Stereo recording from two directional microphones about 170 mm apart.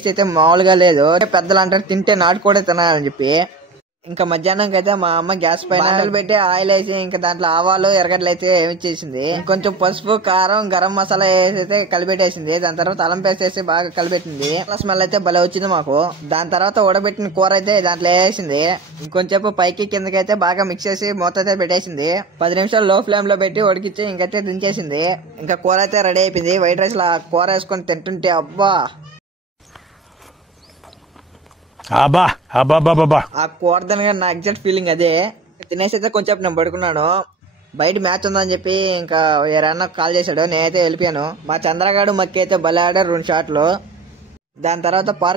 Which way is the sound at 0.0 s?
25° right (ahead or behind).